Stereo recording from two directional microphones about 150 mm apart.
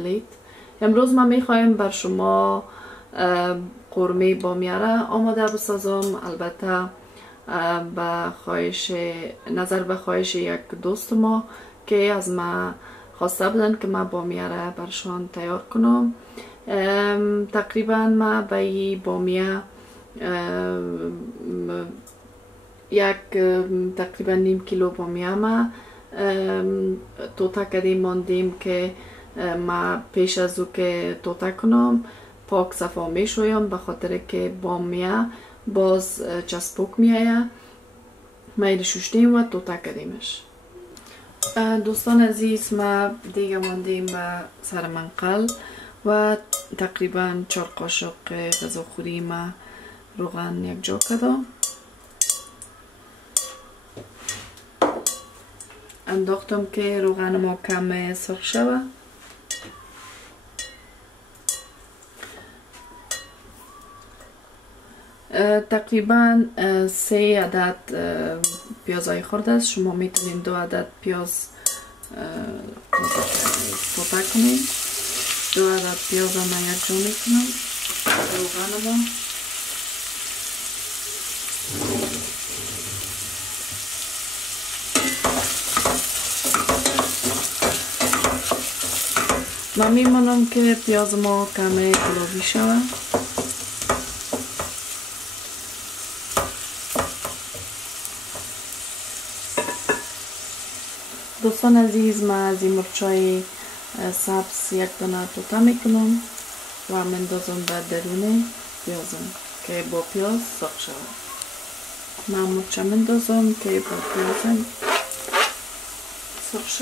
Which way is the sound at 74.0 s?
Centre (ahead or behind).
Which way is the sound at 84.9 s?
Centre (ahead or behind).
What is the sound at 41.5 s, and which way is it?
Speech, centre (ahead or behind).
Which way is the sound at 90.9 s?
25° left (ahead or behind).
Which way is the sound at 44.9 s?
35° left (ahead or behind).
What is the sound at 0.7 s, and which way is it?
Speech, 10° left (ahead or behind).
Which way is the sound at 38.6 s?
5° left (ahead or behind).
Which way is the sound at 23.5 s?
15° left (ahead or behind).